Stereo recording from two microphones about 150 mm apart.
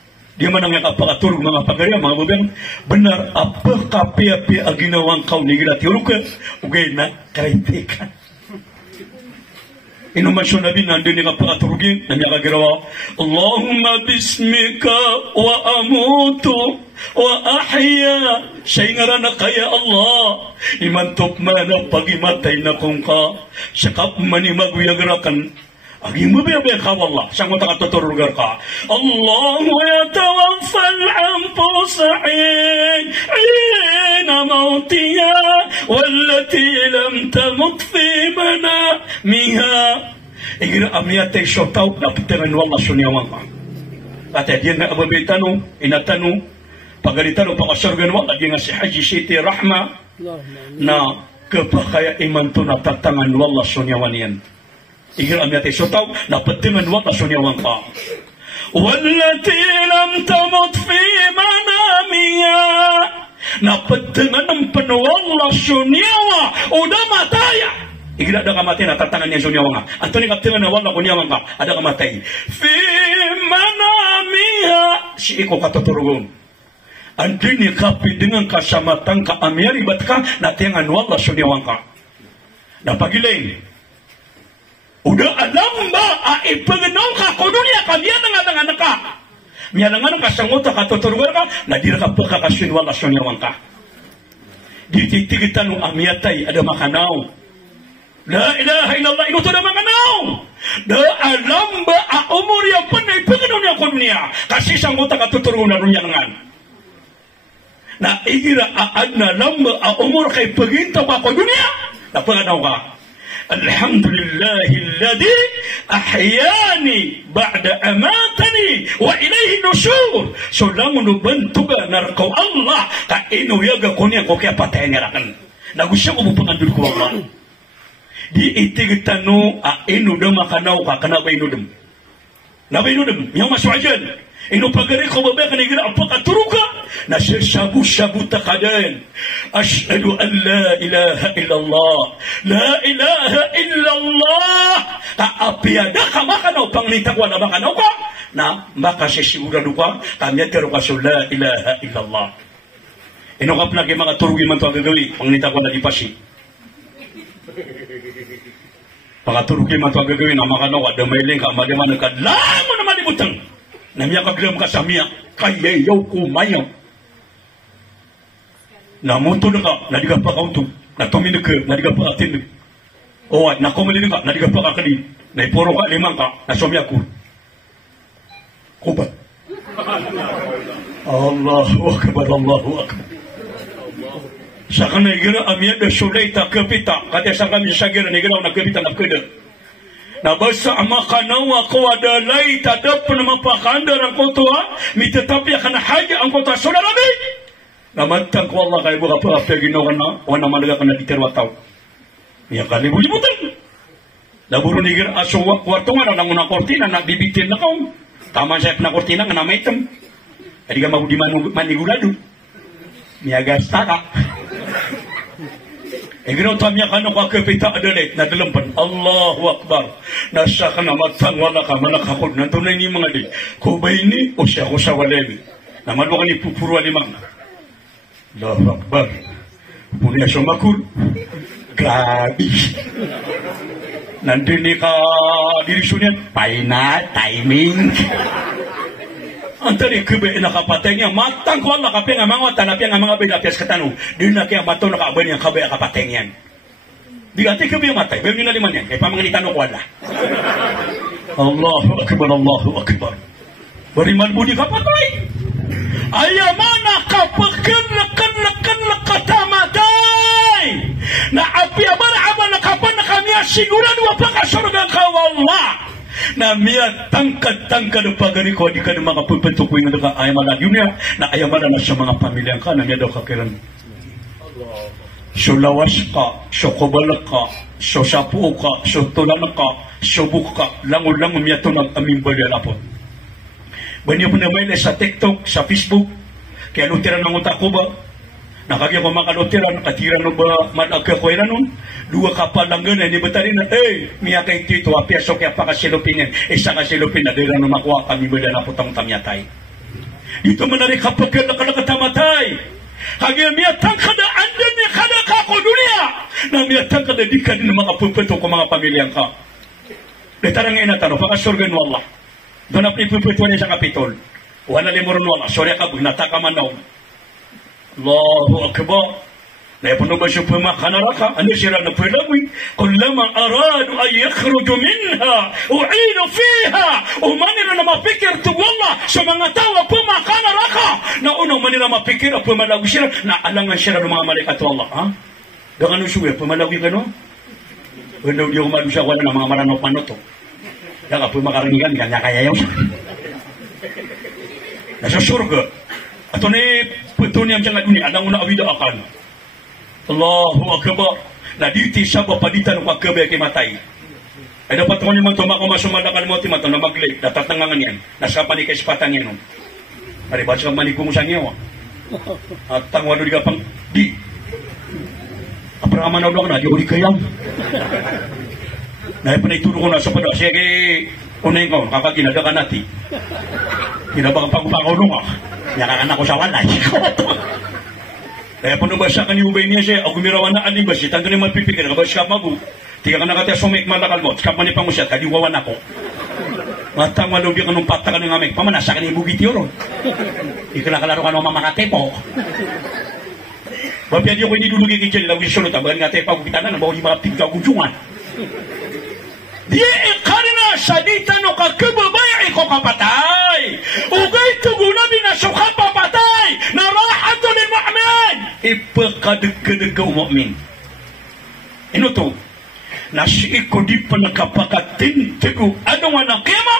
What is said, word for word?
Di man ang nakapakaturog mga pagkarya, mga babayang, benar apa kapi-api ang ginawang kau ni gila tiurog ka, ugay na karintikan. Inumasyon nabi nandun yung kapakaturugin, na niya kagirawa, Allahumma bismika wa amutu wa ahya. Siya'y ngaran na kaya Allah, imantop man ang pagimatay na kung ka, siyakap man imaguyagarakan, aging mabiyabaya ka Allah, siyang matakatuturugar ka. Allahu yatawaffal anfusahin ina mautiya wallati lam tamut fi manamiha. Igira amiyatay shotaw na pitiran wala sunyawang ka. Kata diyan na ababitano, inatano, pagalitano pakasurgan wala, diyan nga si Haji Siti Rahma na kapakaya iman to na tatangan wala sunyawan yan. Igira amiyatay shotaw na pitiran wala sunyawang ka. Wallati lam tamut fi manamiha, na pitiran ng panwala sunyawa o na mataya. Igira ada kamatay na tatangan niya sunyawang ka. Anto ni kaptiran na wala kunyawang ka, ada kamatay. Fi manamiha, si iko katuturugon. Andun ni kapi dengan kasamatang ka amyari bat ka, na tiyangan wala sunyawang ka. Na pagiling, udah alam ba a ipaganaw ka kununya ka miya nga anak ka miya nga ka sangot ka tuturugan ka na dira ka pagkakasin wala sunyawang ka dititigitan ng amyatay ada makanaw la ilaha illallah ino to na makanaw da alam ba a umur yang panay ipaganaw niya kununya kasi sangot ka tuturugan niya nga na igira a adna lamba a umur kay paginta ka kununya na paganaw ka. Alhamdulillahilladzi ahyani ba'da amatani wa ilayhi nusyur. So lamun bantuga narkaw Allah ka inuyaga kunya ko kaya patayin rakan. Nagusya ko pangandul ko Allah. Di itigitano a inudem makanaw ka kana ba inudem. Na ba inudem yang maswajan. Inu pagari ko babe kanigira apa katuruga na sabu-sabu takadan. Asyhadu an la ilaha illallah. La ilaha illallah. Ta apiada ka makanaw panglitag wala makanaw ka na makasisigurado ka kanya tero ka la ilaha illallah. Inu kap na kay mga turugi man to gagawi panglitag wala dipasi. Pagaturugi man to gagawi na makanaw ada mailing ka madaman ka lamo na malibutang. Namanya kabilang kasamia kaya yaw kumayaw namuto na ka nadiga pa kaunto natuminig ka nadiga pa atinig o nakumalinig ka nadiga pa kakali naipuro ka limang ka nasumya ko kuba Allahu akbar Allahu akbar sa kanay gira amiyad na sulay ta kapita kati sa kami sa gira na gira na kapita na kada nabasa makanawa ko adalay tadap na mapakanda ang kotoa mitatapi akan haja ang kota saudara nabi namantang ko Allah kay buka pa after ginawa na wana malaga kana diterwataw ya kali bulibutan laburo ni gira aso kwarto nga nang una kortina nagbibitin na kaon tama sa na kortina nga na maitem Katika mahudimano maniguradu miagastaka Egro tamya kano kwa kepita adalet na dalampan Allahu Akbar nasakana matang wala ka manakakod na tunay ni mga di kubay ni o siya ko sa walemi na malukan ni pupuro alimang Allahu Akbar punya sumakul grabe nandun ni ka dirisunin paina timing antara kebe nakapatengnya matang ko Allah kape nga mga tanapya nga mga bedapias katano di na kaya mato nakaban yang kabe nakapatengyan di ati kebe matay bebe na liman yan kaya pamangalitan ko Allah Allahu Akbar Allahu Akbar beriman budi kapatay ayamana kapakan lekan lekan lekatamatay na api abara nakapan nakamia siguran wapla ka surga ka wallah na miya tangkad-tangkad ang pagani ko di ka ng mga pupuntukoy na doon ka ayaman yun niya na ayaman na sa mga pamilyang ka na miya daw kakiran so lawas ka so kubalak ka so sapu ka so tulang ka so buk ka langon-langon miya ito nag-aming balyan apot banyo po na may sa TikTok sa Facebook kaya lutiran ng utak ko ba nakagya ko mga lutiran katiran no ba malagka ko nun dua kapal lang ganun ni batari na eh miya kay tito apiaso kaya pa kasilupinin isa kasilupin na dira no makuha kami ba na putang tamyatay dito manari kapag nakalakatamatay kagya miya tangkada andan ni kada ka ko dunia na miya tangkada di ka din mga pupunto ko mga pamilyang ka detarang ina tano pakasurgan no Allah doon na pupunto niya sa kapitol wala limurun no Allah sorry ka bugnata ka man daw Allahu Akbar na yapuno ba siya pumakanaraka ano sila na pwelawi kullama aradu ay yakhruju minha u'inu fiha umanila na mapikir to wallah sa mga tawa pumakanaraka na unang manila mapikir at pumalawi sila na alangan sila ng mga malaikat wallah ha? Gano'n suwe pumalawi ka no? Wala yung umalo siya wala ng mga maranok manoto Daka pumakaranigan kanya kaya yaw siya nasa surga ato ni Petuniam jangan dunia ada una awida akan Allahu Akbar na diti sabo paditan ko kabe kay matay ay dapat ko ni man tuma ko masumadakan mo ti mato na maglit natatangangan yan nasa pani kay sipatan yan ari ba sa mani ko musan niyo at tangwado di kapang di aprama na ulo na di uri kayang na panay tulo ko na sa pada siya kay unay ko kakagina dakan nati kinabang pagpangulong ka Nakakan ako sa walay. Kaya pa nabasa ka ni ubay niya siya, ako mirawan na alibas siya, tanto naman pipikir, kabas ka magu. Tiga ka nakataya sumik malakal mo, skap manipang mo siya, kadiwawan ako. Matang malubi ka nung pata ka ng amik, pamanasa ka ni ibugit yun. Ikalakalaro ka nung mamakatepo. Bapian yung ko inidulugi kicil, lagu isulot, abagan nga tepa, kukitanan, nabaw yung mga tigka kunjungan. Di ikarina sa dita no kakibabay ko kapatay. Ugay tugunabi na suka papatay. Narahato ni mu'min. Ipakadagkadag ka mu'min. Ino to. Nasi iko di pa nakapakatintigo. Ano nga nakima?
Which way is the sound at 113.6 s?
Centre (ahead or behind).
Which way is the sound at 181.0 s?
20° right (ahead or behind).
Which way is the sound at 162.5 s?
Centre (ahead or behind).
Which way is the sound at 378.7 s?
Centre (ahead or behind).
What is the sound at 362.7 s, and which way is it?
A man's voice, centre (ahead or behind).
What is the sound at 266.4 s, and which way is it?
A man's voice, centre (ahead or behind).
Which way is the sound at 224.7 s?
10° right (ahead or behind).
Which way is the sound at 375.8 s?
Centre (ahead or behind).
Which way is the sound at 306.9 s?
Centre (ahead or behind).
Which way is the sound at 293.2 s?
20° left (ahead or behind).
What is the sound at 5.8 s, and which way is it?
Mantra, centre (ahead or behind).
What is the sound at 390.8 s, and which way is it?
A man's voice, 5° right (ahead or behind).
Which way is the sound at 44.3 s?
Centre (ahead or behind).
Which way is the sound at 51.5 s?
Centre (ahead or behind).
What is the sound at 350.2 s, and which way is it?
A man's voice, 15° left (ahead or behind).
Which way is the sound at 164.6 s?
Centre (ahead or behind).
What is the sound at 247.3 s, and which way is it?
Mantra, centre (ahead or behind).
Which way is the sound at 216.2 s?
Centre (ahead or behind).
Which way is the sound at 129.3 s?
Centre (ahead or behind).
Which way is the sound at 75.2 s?
Centre (ahead or behind).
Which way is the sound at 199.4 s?
Centre (ahead or behind).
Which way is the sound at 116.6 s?
Centre (ahead or behind).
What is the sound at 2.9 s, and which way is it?
Mantra, centre (ahead or behind).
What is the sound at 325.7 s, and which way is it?
Speech, centre (ahead or behind).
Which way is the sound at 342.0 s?
Centre (ahead or behind).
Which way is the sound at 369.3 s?
Centre (ahead or behind).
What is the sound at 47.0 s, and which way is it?
Music, centre (ahead or behind).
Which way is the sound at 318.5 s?
Centre (ahead or behind).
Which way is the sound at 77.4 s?
Centre (ahead or behind).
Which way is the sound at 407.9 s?
Centre (ahead or behind).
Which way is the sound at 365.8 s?
Centre (ahead or behind).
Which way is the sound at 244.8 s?
Centre (ahead or behind).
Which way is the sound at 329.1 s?
Centre (ahead or behind).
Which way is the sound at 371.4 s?
10° left (ahead or behind).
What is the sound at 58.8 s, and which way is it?
Music, 5° right (ahead or behind).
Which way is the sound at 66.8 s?
Centre (ahead or behind).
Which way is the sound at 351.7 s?
Centre (ahead or behind).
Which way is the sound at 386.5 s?
Centre (ahead or behind).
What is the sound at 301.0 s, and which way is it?
Music, 5° right (ahead or behind).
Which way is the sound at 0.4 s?
Centre (ahead or behind).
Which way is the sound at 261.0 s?
Centre (ahead or behind).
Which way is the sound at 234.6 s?
Centre (ahead or behind).